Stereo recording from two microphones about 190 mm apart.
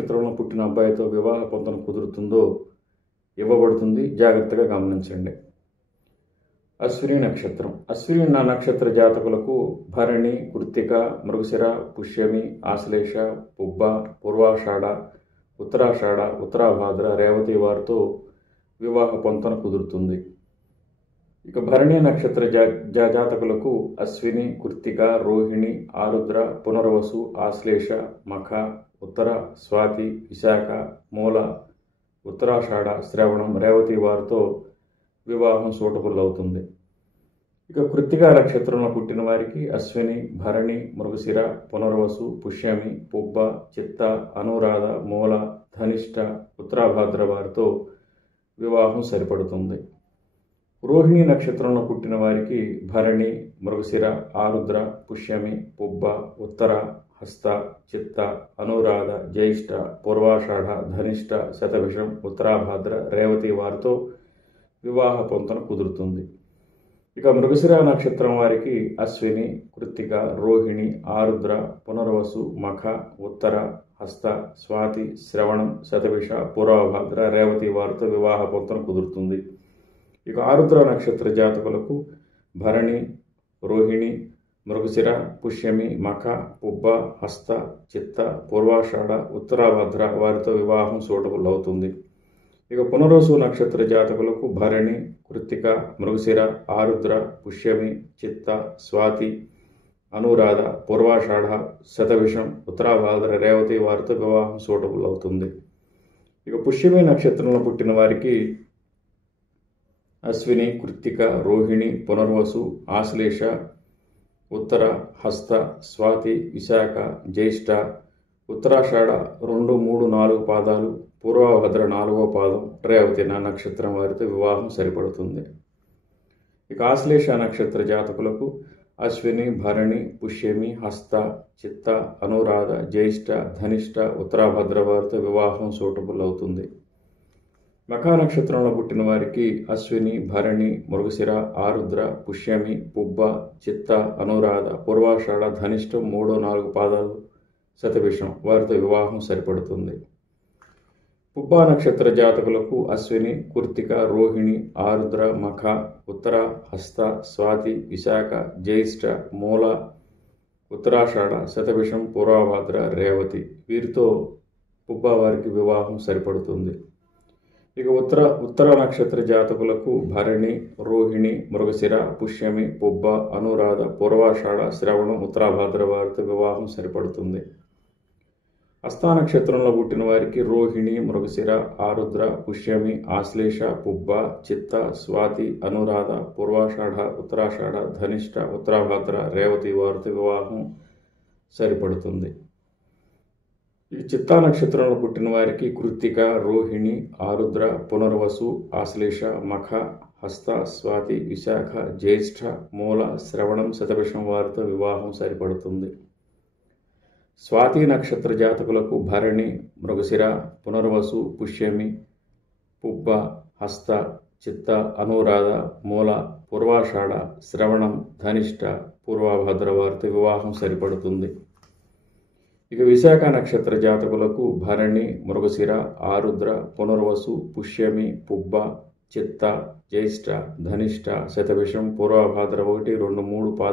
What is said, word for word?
నక్షత్రంలో పుట్టిన అబ్బాయితో వివాహ పొంతన కుదురుతుందో ఇవ్వబడుతుంది, జాగ్రత్తగా గమనించండి. అశ్విని నక్షత్రం. అశ్విని నక్షత్ర జాతకులకు భరణి, కృత్తిక, మృగశిర, పుష్యమి, ఆశ్లేష, పుబ్బ, పూర్వాషాఢ, ఉత్తరాషాఢ, ఉత్తరాభాద్ర, రేవతి వారితో వివాహ పొంతన కుదురుతుంది. ఇక భరణి నక్షత్ర జా జాతకులకు అశ్విని, కృత్తిక, రోహిణి, ఆరుద్ర, పునర్వసు, ఆశ్లేష, మఖ, ఉత్తర, స్వాతి, విశాఖ, మూల, ఉత్తరాషాఢ, శ్రవణం, రేవతి వారితో వివాహం సూటబుల్ అవుతుంది. ఇక కృత్తిక నక్షత్రంలో పుట్టిన వారికి అశ్విని, భరణి, మృగశిర, పునర్వసు, పుష్యమి, పుబ్బ, చిత్త, అనురాధ, మూల, ధనిష్ట, ఉత్తరాభాద్ర వారితో వివాహం సరిపడుతుంది. రోహిణి నక్షత్రంలో పుట్టిన వారికి భరణి, మృగశిర, ఆరుద్ర, పుష్యమి, పుబ్బ, ఉత్తర, హస్త, చిత్త, అనురాధ, జ్యేష్ఠ, పూర్వాషాఢ, ధనిష్ట, శతభిషం, ఉత్తరాభాద్ర, రేవతి వారితో వివాహ పొంతన కుదురుతుంది. ఇక మృగశిర నక్షత్రం వారికి అశ్విని, కృత్తిక, రోహిణి, ఆరుద్ర, పునర్వసు, మఖ, ఉత్తర, హస్త, స్వాతి, శ్రవణం, శతభిష, పూర్వభాద్ర, రేవతి వారితో వివాహ పొంతన కుదురుతుంది. ఇక ఆరుద్ర నక్షత్ర జాతకులకు భరణి, రోహిణి, మృగశిర, పుష్యమి, మఖ, పుబ్బ, హస్త, చిత్త, పూర్వాషాఢ, ఉత్తరాభద్ర వారితో వివాహం సూటబుల్ అవుతుంది. ఇక పునర్వసు నక్షత్ర జాతకులకు భరణి, కృత్తిక, మృగశిర, ఆరుద్ర, పుష్యమి, చిత్త, స్వాతి, అనురాధ, పూర్వాషాఢ, శతభిషం, ఉత్తరాభాద్ర, రేవతి వారితో వివాహం సూటబుల్ అవుతుంది. ఇక పుష్యమి నక్షత్రంలో పుట్టిన వారికి అశ్విని, కృత్తిక, రోహిణి, పునర్వసు, ఆశ్లేష, ఉత్తర, హస్త, స్వాతి, విశాఖ, జ్యేష్ఠ, ఉత్తరాషాఢ రెండు మూడు నాలుగు పాదాలు, పూర్వభద్ర నాలుగో పాదం, రేవతి నక్షత్రం వారితో వివాహం సరిపడుతుంది. ఇక ఆశ్లేష నక్షత్ర జాతకులకు అశ్విని, భరణి, పుష్యమి, హస్త, చిత్త, అనురాధ, జ్యేష్ఠ, ధనిష్ట, ఉత్తరాభద్ర వారితో వివాహం సూటబుల్ అవుతుంది. మఖ నక్షత్రంలో పుట్టిన వారికి అశ్విని, భరణి, మృగశిర, ఆరుద్ర, పుష్యమి, పుబ్బ, చిత్త, అనురాధ, పూర్వాషాఢ, ధనిష్టం మూడో నాలుగు పాదాలు, శతభిషం వారితో వివాహం సరిపడుతుంది. పుబ్బ నక్షత్ర జాతకులకు అశ్విని, కృత్తిక, రోహిణి, ఆరుద్ర, మఖ, ఉత్తర, హస్త, స్వాతి, విశాఖ, జ్యేష్ఠ, మూల, ఉత్తరాషాఢ, శతభిషం, పూర్వభద్ర, రేవతి వీరితో పుబ్బ వారికి వివాహం సరిపడుతుంది. ఇక ఉత్తర ఉత్తర నక్షత్ర జాతకులకు భరణి, రోహిణి, మృగశిర, పుష్యమి, పుబ్బ, అనురాధ, పూర్వాషాఢ, శ్రవణం, ఉత్తరాభాద్ర వారితో వివాహం సరిపడుతుంది. హస్త నక్షత్రంలో పుట్టిన వారికి రోహిణి, మృగశిర, ఆరుద్ర, పుష్యమి, ఆశ్లేష, పుబ్బ, చిత్త, స్వాతి, అనురాధ, పూర్వాషాఢ, ఉత్తరాషాఢ, ధనిష్ట, ఉత్తరాభాద్ర, రేవతి వారితో వివాహం సరిపడుతుంది. ఈ చిత్తా నక్షత్రంలో పుట్టిన వారికి కృత్తిక, రోహిణి, ఆరుద్ర, పునర్వసు, ఆశ్లేష, మఖ, హస్త, స్వాతి, విశాఖ, జ్యేష్ఠ, మూల, శ్రవణం, శతభిషం వారితో వివాహం సరిపడుతుంది. స్వాతి నక్షత్ర జాతకులకు భరణి, మృగశిర, పునర్వసు, పుష్యమి, పుబ్బ, హస్త, చిత్త, అనురాధ, మూల, పూర్వాషాఢ, శ్రవణం, ధనిష్ట, పూర్వభద్ర వారితో వివాహం సరిపడుతుంది. ఇక విశాఖ నక్షత్ర జాతకులకు భరణి, మృగశిర, ఆరుద్ర, పునర్వసు, పుష్యమి, పుబ్బ, చిత్త, జ్యేష్ఠ, ధనిష్ట, శతభిషం, పూర్వభద్ర ఒకటి రెండు మూడు పాద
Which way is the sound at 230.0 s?
65° right (ahead or behind).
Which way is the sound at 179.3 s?
25° right (ahead or behind).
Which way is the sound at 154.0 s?
65° right (ahead or behind).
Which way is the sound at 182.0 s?
65° right (ahead or behind).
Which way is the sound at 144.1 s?
20° right (ahead or behind).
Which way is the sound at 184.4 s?
65° right (ahead or behind).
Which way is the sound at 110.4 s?
15° right (ahead or behind).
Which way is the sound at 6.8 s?
15° right (ahead or behind).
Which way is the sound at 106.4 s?
20° right (ahead or behind).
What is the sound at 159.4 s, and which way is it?
Speech, 20° right (ahead or behind).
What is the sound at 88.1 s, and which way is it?
Speech, 20° right (ahead or behind).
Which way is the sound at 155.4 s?
25° right (ahead or behind).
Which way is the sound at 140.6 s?
20° right (ahead or behind).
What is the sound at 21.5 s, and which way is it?
Speech, 15° right (ahead or behind).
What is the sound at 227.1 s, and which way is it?
Speech, 65° right (ahead or behind).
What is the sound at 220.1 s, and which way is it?
Speech, 25° right (ahead or behind).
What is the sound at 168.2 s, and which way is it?
Speech, 65° right (ahead or behind).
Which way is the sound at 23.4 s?
15° right (ahead or behind).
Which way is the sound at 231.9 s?
25° right (ahead or behind).